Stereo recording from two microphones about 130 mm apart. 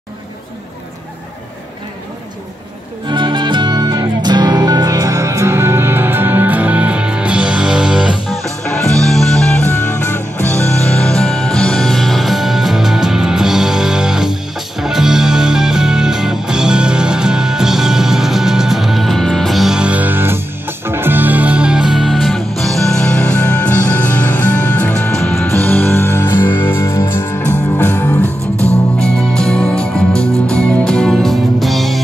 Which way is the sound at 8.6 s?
5° left (ahead or behind).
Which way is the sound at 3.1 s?
35° right (ahead or behind).